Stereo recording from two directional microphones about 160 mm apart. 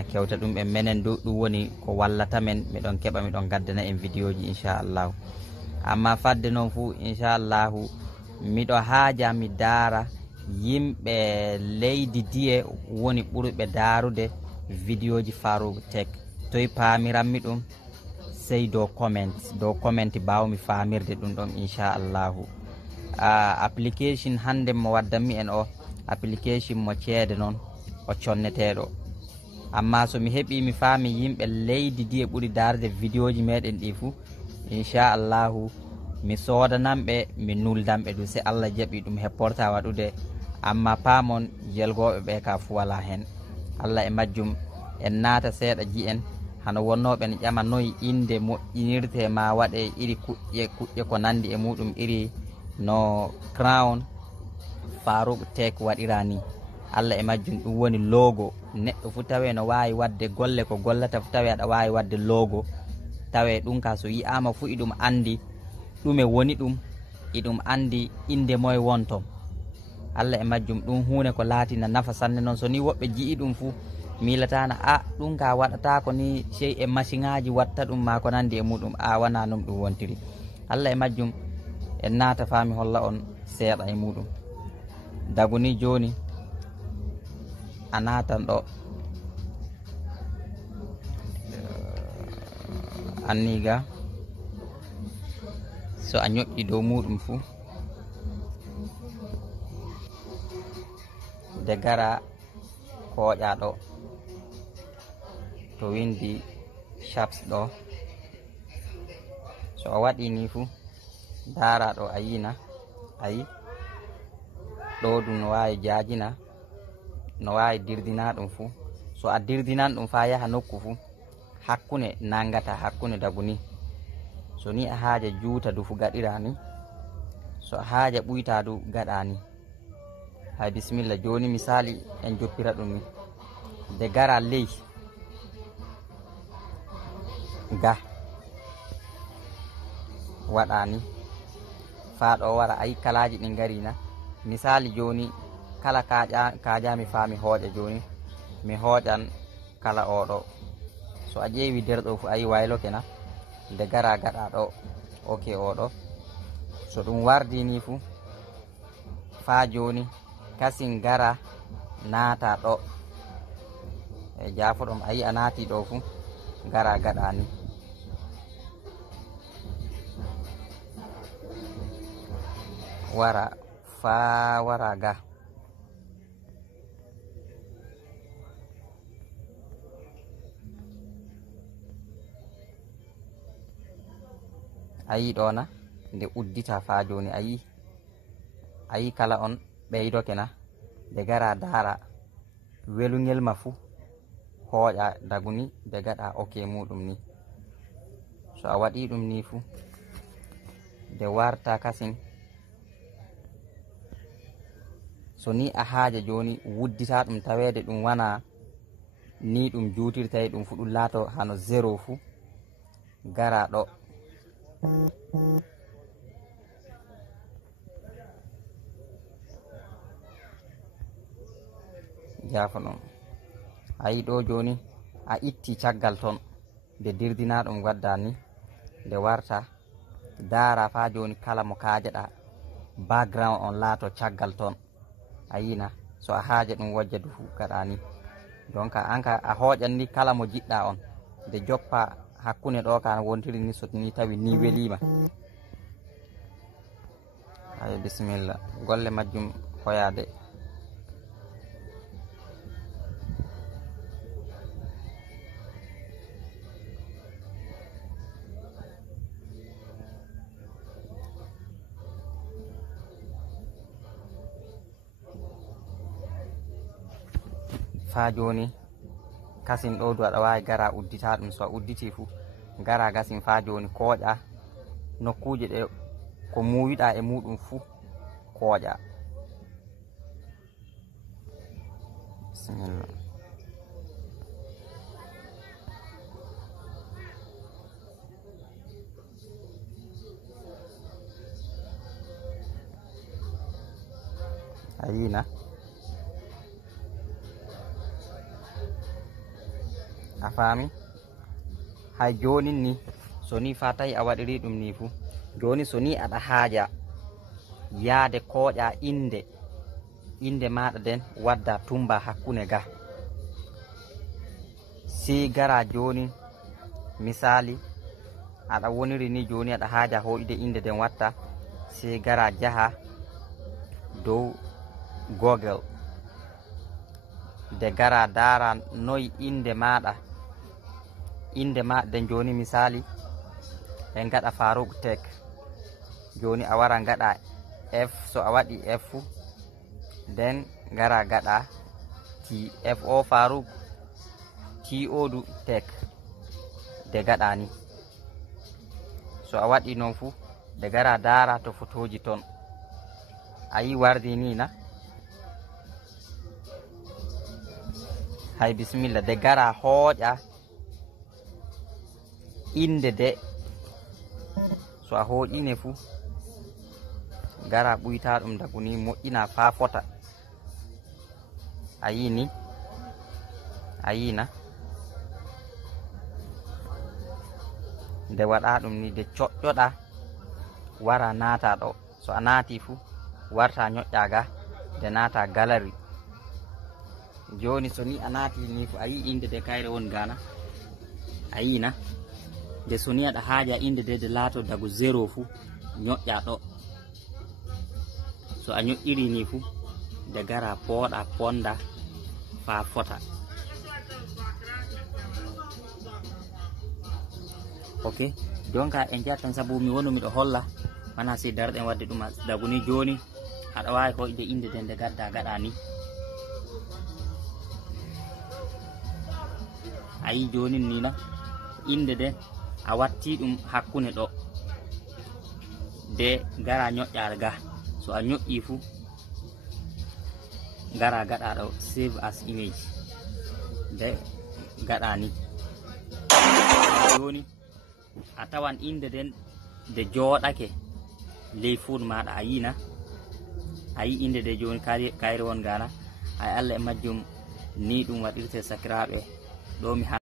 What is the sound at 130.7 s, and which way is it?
Speech, 10° right (ahead or behind).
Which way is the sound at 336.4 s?
20° right (ahead or behind).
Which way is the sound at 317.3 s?
20° right (ahead or behind).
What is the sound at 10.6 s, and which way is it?
Speech, centre (ahead or behind).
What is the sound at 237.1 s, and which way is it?
A man's voice, 15° right (ahead or behind).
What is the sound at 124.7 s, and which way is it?
Speech, 15° right (ahead or behind).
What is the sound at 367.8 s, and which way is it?
Speech, 15° right (ahead or behind).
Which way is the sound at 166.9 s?
20° right (ahead or behind).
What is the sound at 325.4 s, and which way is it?
A man's voice, centre (ahead or behind).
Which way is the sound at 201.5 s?
20° right (ahead or behind).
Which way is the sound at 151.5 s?
15° right (ahead or behind).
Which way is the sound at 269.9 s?
15° right (ahead or behind).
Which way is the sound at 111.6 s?
15° right (ahead or behind).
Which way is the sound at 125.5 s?
5° right (ahead or behind).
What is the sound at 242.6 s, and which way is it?
Speech, 20° right (ahead or behind).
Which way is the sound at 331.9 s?
Centre (ahead or behind).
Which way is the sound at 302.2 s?
15° right (ahead or behind).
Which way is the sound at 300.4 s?
15° right (ahead or behind).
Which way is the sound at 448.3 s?
20° right (ahead or behind).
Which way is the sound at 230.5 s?
20° right (ahead or behind).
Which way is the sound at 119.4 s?
5° right (ahead or behind).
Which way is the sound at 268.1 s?
20° right (ahead or behind).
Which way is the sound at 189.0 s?
15° right (ahead or behind).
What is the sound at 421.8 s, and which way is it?
Speech, 20° right (ahead or behind).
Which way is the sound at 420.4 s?
20° right (ahead or behind).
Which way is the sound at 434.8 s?
20° right (ahead or behind).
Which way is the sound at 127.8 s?
10° right (ahead or behind).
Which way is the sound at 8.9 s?
15° right (ahead or behind).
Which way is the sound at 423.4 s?
5° right (ahead or behind).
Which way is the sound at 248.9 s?
15° right (ahead or behind).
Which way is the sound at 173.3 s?
15° right (ahead or behind).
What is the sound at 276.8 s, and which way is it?
Speech, 20° right (ahead or behind).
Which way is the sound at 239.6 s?
15° right (ahead or behind).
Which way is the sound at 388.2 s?
20° right (ahead or behind).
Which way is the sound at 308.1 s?
5° right (ahead or behind).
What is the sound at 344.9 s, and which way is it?
A man's voice, 5° left (ahead or behind).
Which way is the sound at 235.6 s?
20° right (ahead or behind).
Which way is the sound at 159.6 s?
15° right (ahead or behind).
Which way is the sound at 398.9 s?
15° right (ahead or behind).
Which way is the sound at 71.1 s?
5° right (ahead or behind).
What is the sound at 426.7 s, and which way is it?
Speech, centre (ahead or behind).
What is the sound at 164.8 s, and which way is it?
Speech, 20° right (ahead or behind).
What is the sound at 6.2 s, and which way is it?
Speech, 15° right (ahead or behind).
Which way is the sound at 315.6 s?
20° right (ahead or behind).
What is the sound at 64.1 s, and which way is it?
Speech, 15° right (ahead or behind).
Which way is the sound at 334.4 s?
5° right (ahead or behind).